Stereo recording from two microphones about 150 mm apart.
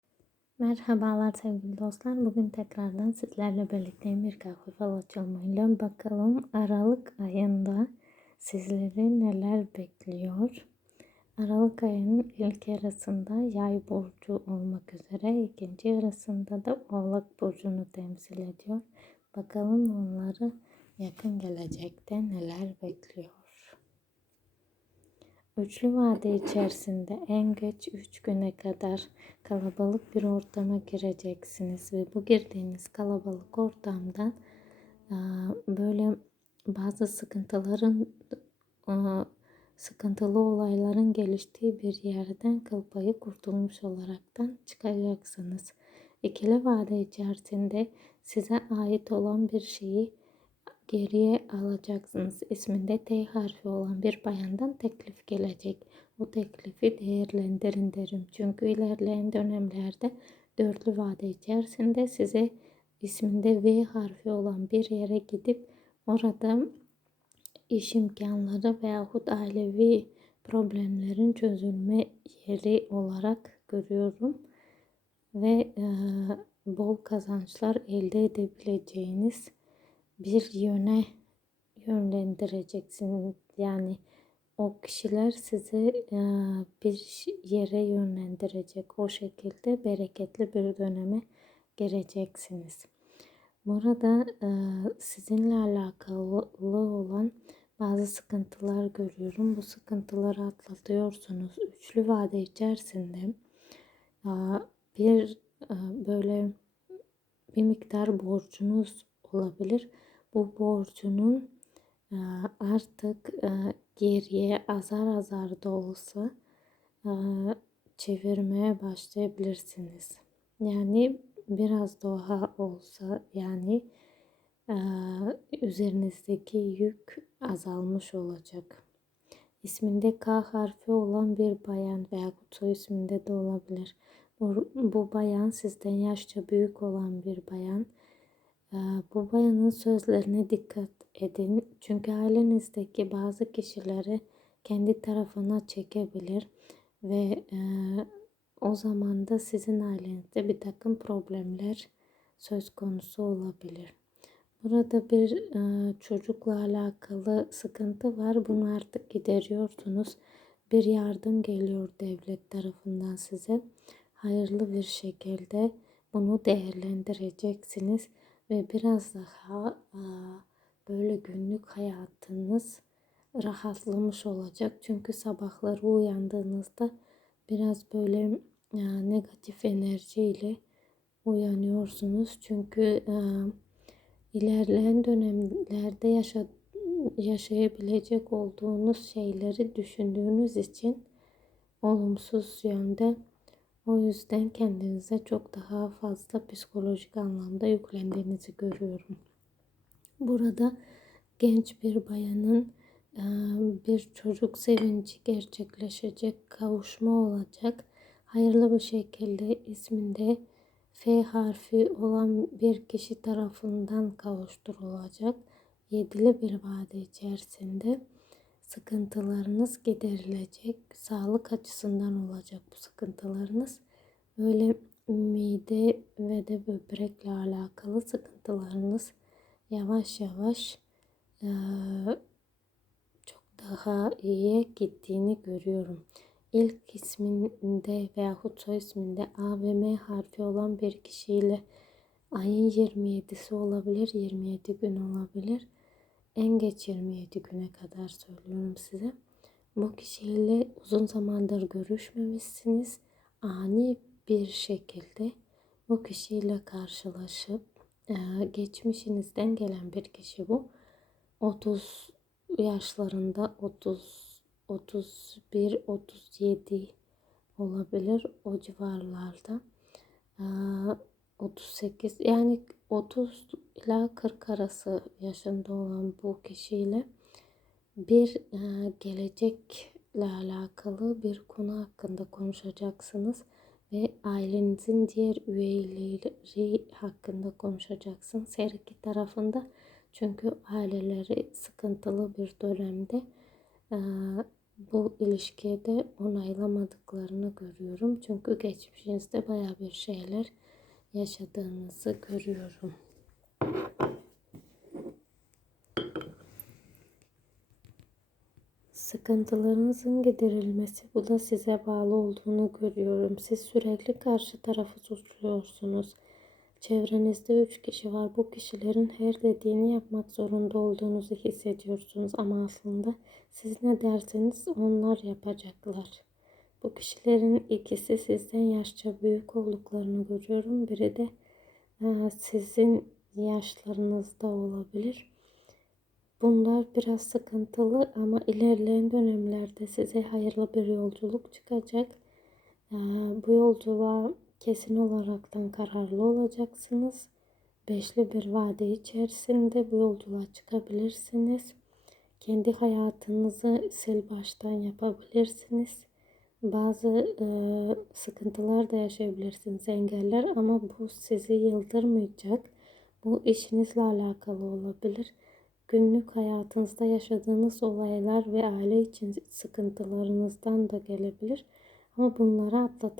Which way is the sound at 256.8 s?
Centre (ahead or behind).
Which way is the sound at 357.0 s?
35° right (ahead or behind).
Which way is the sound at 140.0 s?
Centre (ahead or behind).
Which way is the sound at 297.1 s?
5° right (ahead or behind).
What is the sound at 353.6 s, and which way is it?
A woman's voice, 30° right (ahead or behind).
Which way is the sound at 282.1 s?
10° right (ahead or behind).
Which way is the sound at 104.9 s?
Centre (ahead or behind).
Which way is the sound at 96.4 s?
5° right (ahead or behind).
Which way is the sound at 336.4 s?
35° right (ahead or behind).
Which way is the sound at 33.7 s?
Centre (ahead or behind).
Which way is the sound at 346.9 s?
55° right (ahead or behind).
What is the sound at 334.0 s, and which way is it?
Speech, 50° right (ahead or behind).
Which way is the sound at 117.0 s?
5° left (ahead or behind).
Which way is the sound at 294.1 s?
30° right (ahead or behind).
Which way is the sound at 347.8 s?
30° right (ahead or behind).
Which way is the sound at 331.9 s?
35° right (ahead or behind).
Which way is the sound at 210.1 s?
Centre (ahead or behind).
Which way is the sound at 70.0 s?
5° right (ahead or behind).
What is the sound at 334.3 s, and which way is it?
Speech, 30° right (ahead or behind).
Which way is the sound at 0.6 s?
5° right (ahead or behind).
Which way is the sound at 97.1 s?
5° right (ahead or behind).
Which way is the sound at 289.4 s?
5° right (ahead or behind).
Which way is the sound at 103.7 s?
Centre (ahead or behind).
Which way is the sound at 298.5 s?
5° right (ahead or behind).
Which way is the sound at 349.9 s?
35° right (ahead or behind).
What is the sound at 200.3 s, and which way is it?
A woman's voice, centre (ahead or behind).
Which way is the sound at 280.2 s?
Centre (ahead or behind).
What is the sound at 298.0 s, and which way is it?
Speech, 30° right (ahead or behind).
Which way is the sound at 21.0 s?
5° left (ahead or behind).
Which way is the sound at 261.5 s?
Centre (ahead or behind).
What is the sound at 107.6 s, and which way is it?
Speech, centre (ahead or behind).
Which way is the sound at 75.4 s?
Centre (ahead or behind).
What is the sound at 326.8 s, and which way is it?
Speech, 30° right (ahead or behind).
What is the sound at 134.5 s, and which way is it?
Speech, 20° right (ahead or behind).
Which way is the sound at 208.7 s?
5° right (ahead or behind).